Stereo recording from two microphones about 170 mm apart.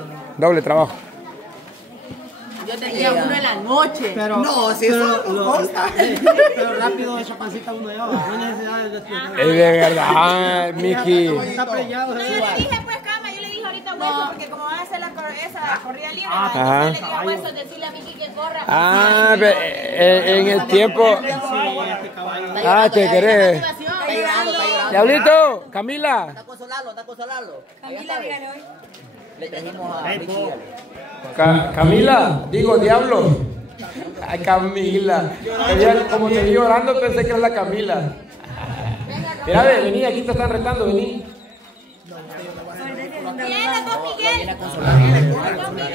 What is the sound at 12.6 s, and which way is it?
Music, 90° right.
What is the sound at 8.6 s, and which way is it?
A man's voice, 90° right.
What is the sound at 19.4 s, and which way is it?
A man's voice, 10° left (ahead or behind).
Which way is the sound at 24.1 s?
40° right (ahead or behind).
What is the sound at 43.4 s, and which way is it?
Speech, 80° right.